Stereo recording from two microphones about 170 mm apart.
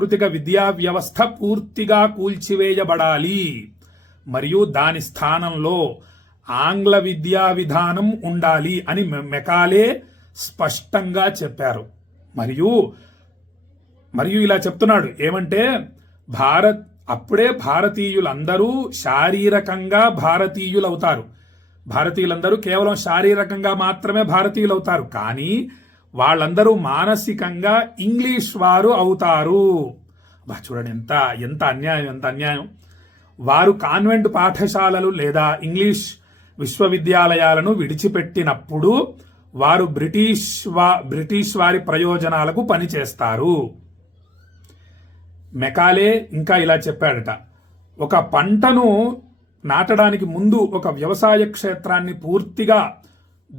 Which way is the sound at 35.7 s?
15° right (ahead or behind).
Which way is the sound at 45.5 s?
15° right (ahead or behind).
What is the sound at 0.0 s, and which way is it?
Speech, 20° right (ahead or behind).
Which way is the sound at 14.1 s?
20° right (ahead or behind).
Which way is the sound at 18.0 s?
20° right (ahead or behind).